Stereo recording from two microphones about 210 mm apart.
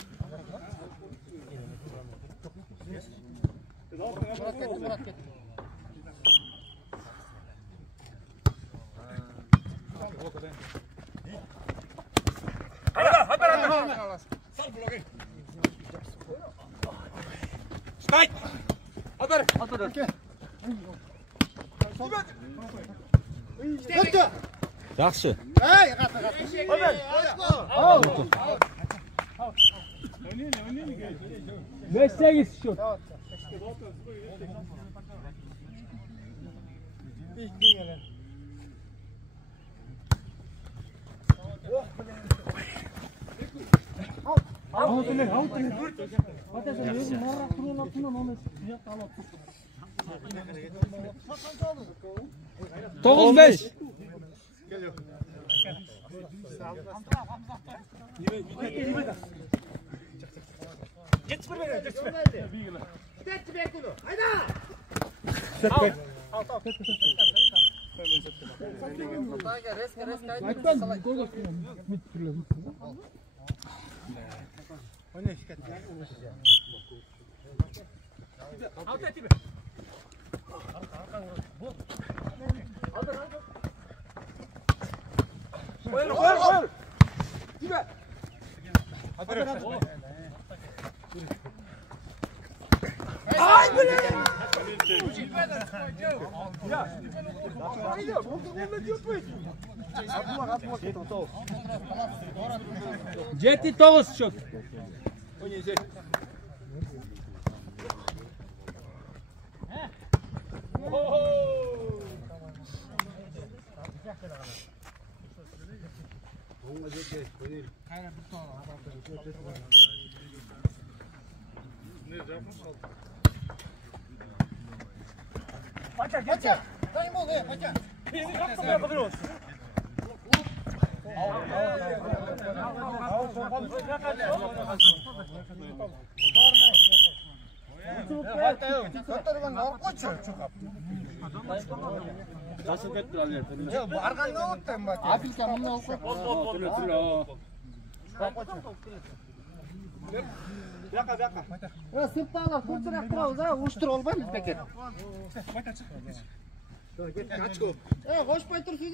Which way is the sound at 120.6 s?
55° right (ahead or behind).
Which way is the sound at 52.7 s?
50° left (ahead or behind).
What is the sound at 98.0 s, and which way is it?
Speech, 5° left (ahead or behind).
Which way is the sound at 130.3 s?
5° right (ahead or behind).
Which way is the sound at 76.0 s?
30° left (ahead or behind).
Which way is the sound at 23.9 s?
50° left (ahead or behind).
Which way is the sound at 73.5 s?
60° right (ahead or behind).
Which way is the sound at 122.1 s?
55° left (ahead or behind).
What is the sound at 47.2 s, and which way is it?
Speech, 45° left (ahead or behind).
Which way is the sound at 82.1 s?
5° right (ahead or behind).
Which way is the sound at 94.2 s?
60° right (ahead or behind).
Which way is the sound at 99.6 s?
60° right (ahead or behind).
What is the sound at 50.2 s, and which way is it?
A man's voice, 50° left (ahead or behind).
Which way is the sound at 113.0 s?
5° right (ahead or behind).